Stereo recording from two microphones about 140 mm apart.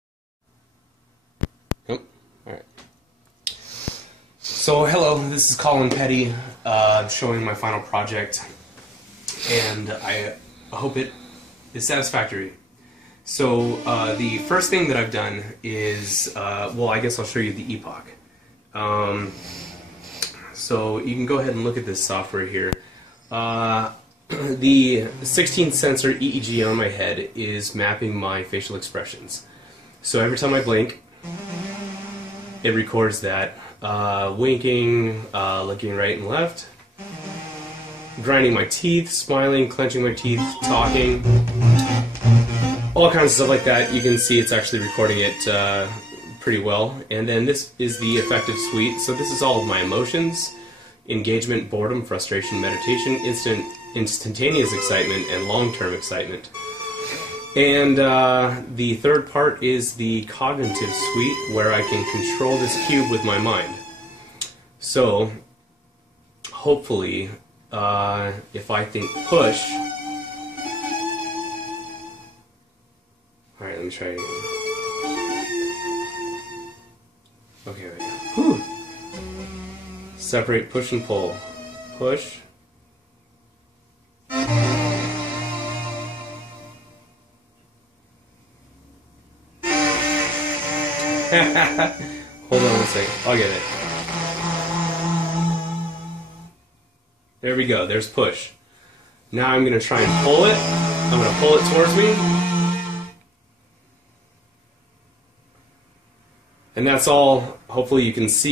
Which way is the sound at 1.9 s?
40° right (ahead or behind).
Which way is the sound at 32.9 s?
20° left (ahead or behind).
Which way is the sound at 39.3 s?
35° right (ahead or behind).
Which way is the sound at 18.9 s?
Centre (ahead or behind).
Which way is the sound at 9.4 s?
5° left (ahead or behind).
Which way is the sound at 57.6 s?
25° right (ahead or behind).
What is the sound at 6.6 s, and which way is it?
Mantra, 35° right (ahead or behind).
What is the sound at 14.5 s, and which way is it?
Speech, centre (ahead or behind).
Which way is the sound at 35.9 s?
30° right (ahead or behind).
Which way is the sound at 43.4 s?
25° right (ahead or behind).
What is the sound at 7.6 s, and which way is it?
Speech, centre (ahead or behind).